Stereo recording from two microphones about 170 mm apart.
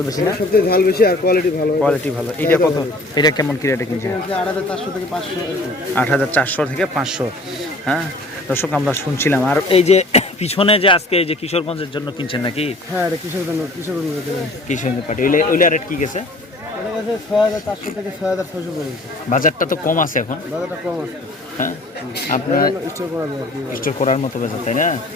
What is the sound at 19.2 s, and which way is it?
Speech, 50° left (ahead or behind).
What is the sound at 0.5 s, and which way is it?
Speech, 60° left (ahead or behind).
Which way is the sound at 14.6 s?
45° left (ahead or behind).